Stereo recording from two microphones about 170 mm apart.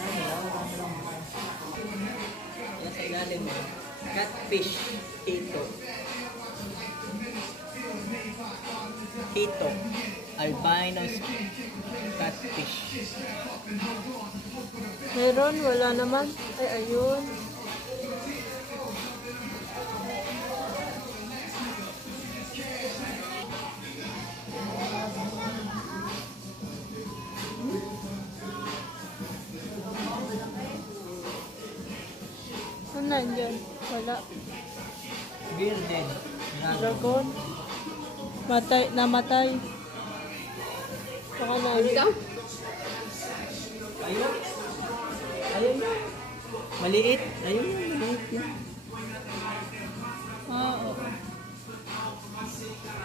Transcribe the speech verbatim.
Nasa ilalim eh. Catfish. Ito. Ito. Albino catfish. Meron? Wala naman. Ay, ayun. Ano nandyan? Wala. Bearded. Dragon. Matay, namatay. Saka na. Ayun. Ayun. Ayun. Maliit. Ayun. Maliit. Ah, oo.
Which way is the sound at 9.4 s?
65° left (ahead or behind).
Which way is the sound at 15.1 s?
25° left (ahead or behind).